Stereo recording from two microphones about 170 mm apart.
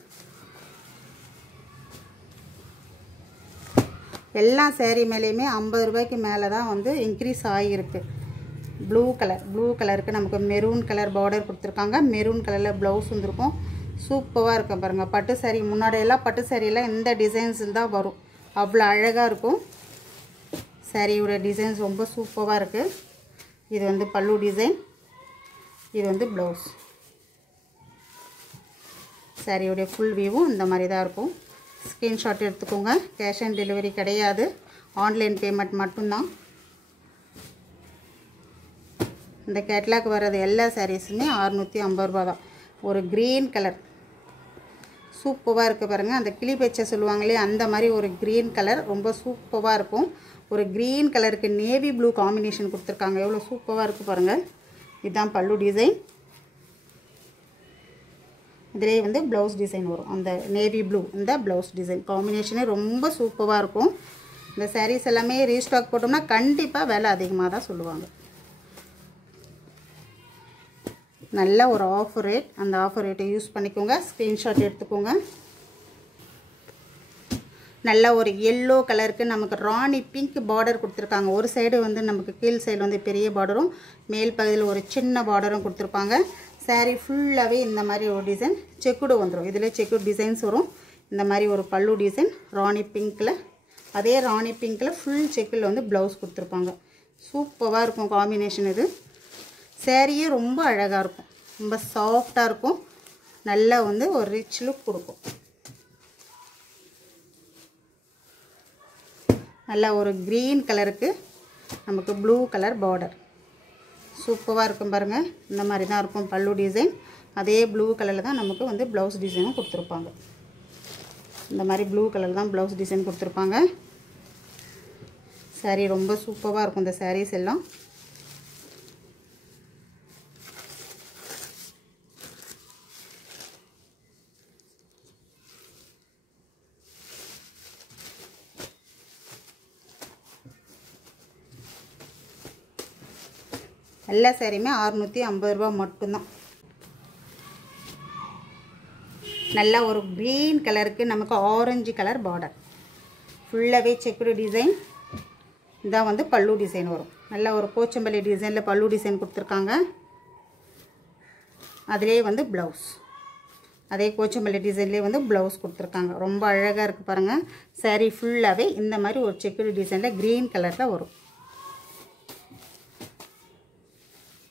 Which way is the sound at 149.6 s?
5° right (ahead or behind).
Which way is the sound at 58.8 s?
Centre (ahead or behind).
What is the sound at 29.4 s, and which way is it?
A woman's voice, centre (ahead or behind).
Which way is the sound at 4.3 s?
15° right (ahead or behind).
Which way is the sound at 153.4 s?
10° right (ahead or behind).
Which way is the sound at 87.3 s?
25° right (ahead or behind).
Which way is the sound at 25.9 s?
5° right (ahead or behind).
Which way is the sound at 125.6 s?
Centre (ahead or behind).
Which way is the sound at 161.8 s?
5° right (ahead or behind).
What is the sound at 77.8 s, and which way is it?
Speech, centre (ahead or behind).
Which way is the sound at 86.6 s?
20° right (ahead or behind).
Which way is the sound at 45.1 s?
Centre (ahead or behind).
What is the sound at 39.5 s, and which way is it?
A woman's voice, 5° right (ahead or behind).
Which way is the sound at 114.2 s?
Centre (ahead or behind).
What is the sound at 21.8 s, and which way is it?
A woman's voice, 5° right (ahead or behind).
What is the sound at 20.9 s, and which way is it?
A woman's voice, centre (ahead or behind).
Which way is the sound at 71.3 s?
10° left (ahead or behind).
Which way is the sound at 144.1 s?
10° left (ahead or behind).